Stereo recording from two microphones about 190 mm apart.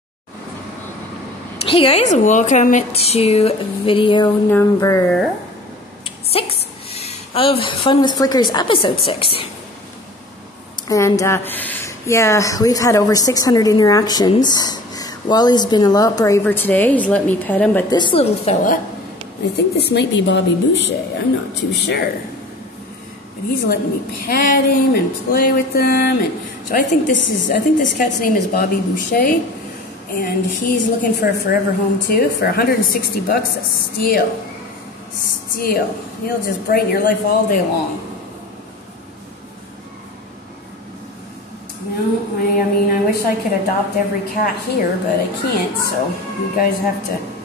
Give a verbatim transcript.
Hey guys, welcome to video number six of Fun with Flickers, episode six. And uh, yeah, we've had over six hundred interactions. Wally's been a lot braver today. He's let me pet him, but this little fella, I think this might be Bobby Boucher. I'm not too sure. But he's letting me pet him and play with him, and so I think this is I think this cat's name is Bobby Boucher. And he's looking for a forever home too. For one hundred sixty bucks, a steal. Steal. He'll just brighten your life all day long. Well, I, I mean, I wish I could adopt every cat here, but I can't, so you guys have to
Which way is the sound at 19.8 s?
60° left (ahead or behind).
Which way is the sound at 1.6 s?
30° left (ahead or behind).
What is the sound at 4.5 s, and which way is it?
A woman's voice, 15° left (ahead or behind).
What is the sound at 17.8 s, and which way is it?
A woman's voice, 25° left (ahead or behind).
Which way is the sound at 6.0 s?
30° left (ahead or behind).